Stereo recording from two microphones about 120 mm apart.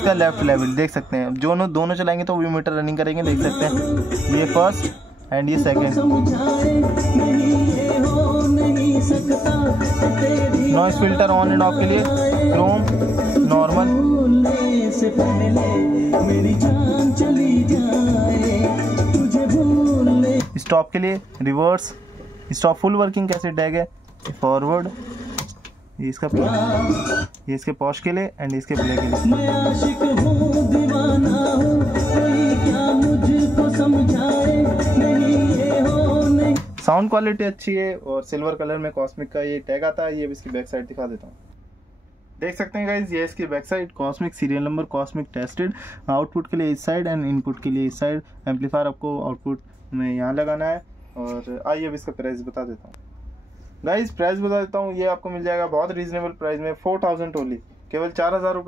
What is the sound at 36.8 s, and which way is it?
Speech, 15° right (ahead or behind).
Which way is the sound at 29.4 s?
15° left (ahead or behind).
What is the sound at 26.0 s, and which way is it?
Speech, 30° right (ahead or behind).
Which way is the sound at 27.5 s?
25° right (ahead or behind).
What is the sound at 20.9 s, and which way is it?
Speech, 20° right (ahead or behind).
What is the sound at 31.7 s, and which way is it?
Music, 20° left (ahead or behind).